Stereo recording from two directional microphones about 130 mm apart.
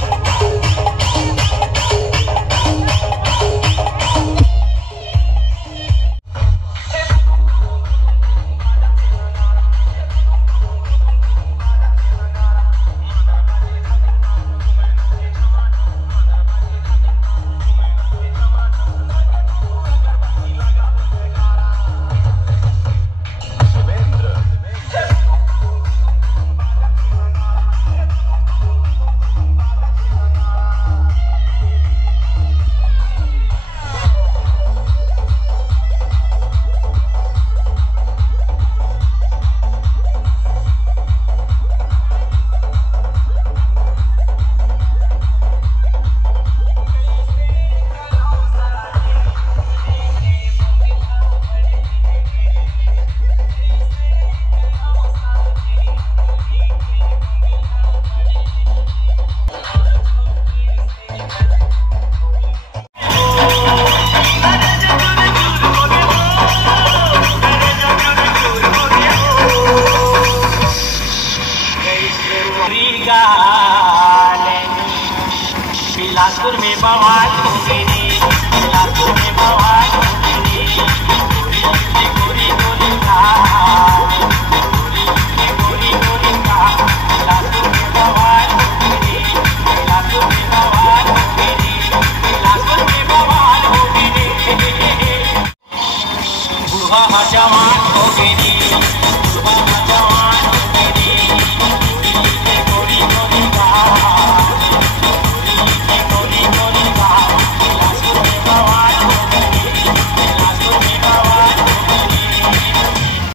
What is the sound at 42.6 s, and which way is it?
Music, 50° left (ahead or behind).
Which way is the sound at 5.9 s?
40° left (ahead or behind).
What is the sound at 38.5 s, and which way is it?
Music, 55° left (ahead or behind).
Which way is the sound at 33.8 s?
45° left (ahead or behind).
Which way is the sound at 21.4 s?
40° left (ahead or behind).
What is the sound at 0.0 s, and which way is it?
Music, 10° left (ahead or behind).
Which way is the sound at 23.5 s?
40° left (ahead or behind).